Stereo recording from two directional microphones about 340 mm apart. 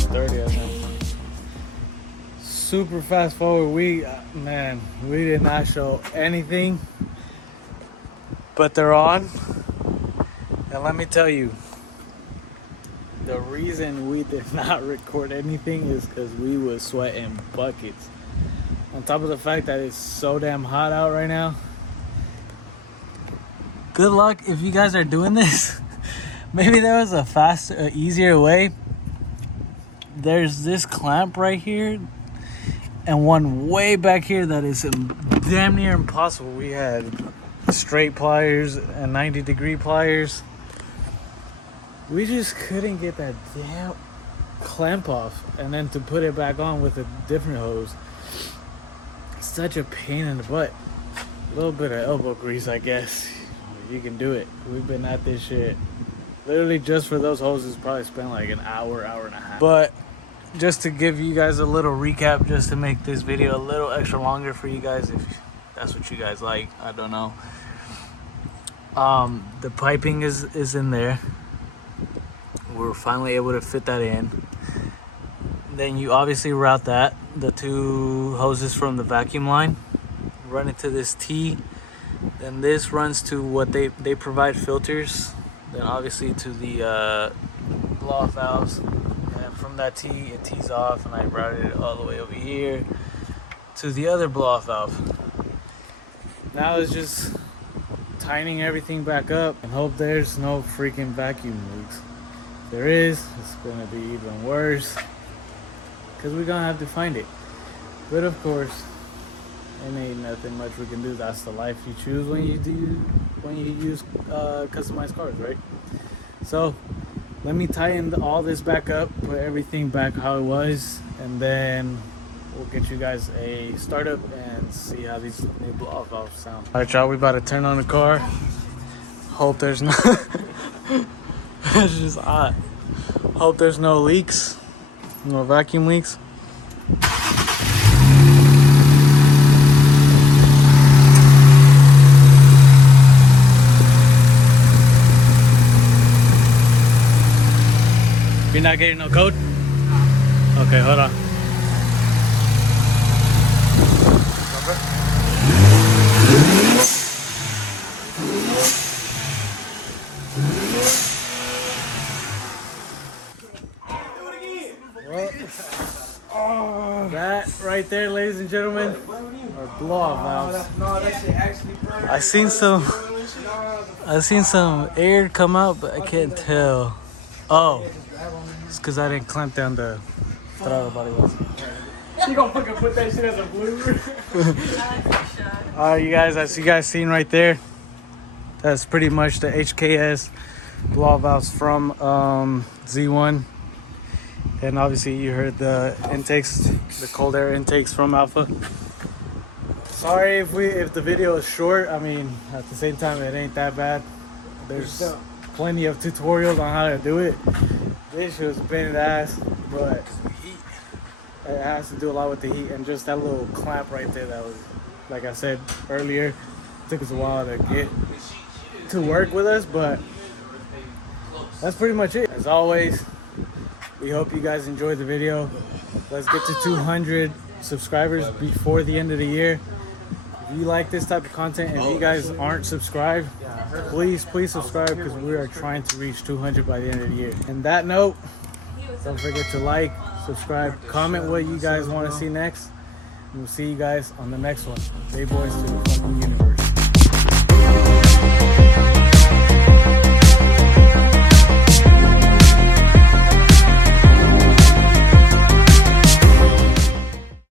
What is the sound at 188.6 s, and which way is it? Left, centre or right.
Speech, centre.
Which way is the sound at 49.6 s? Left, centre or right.
Centre.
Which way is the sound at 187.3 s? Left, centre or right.
Centre.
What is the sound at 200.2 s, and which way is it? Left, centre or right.
Speech, centre.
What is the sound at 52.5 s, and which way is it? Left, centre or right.
Speech, centre.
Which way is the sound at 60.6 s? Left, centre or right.
Centre.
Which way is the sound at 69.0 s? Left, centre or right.
Centre.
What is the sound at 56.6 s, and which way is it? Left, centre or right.
Speech, centre.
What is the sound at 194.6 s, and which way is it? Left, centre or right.
Speech, centre.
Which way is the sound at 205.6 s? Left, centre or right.
Centre.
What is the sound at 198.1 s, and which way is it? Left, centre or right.
Speech, left.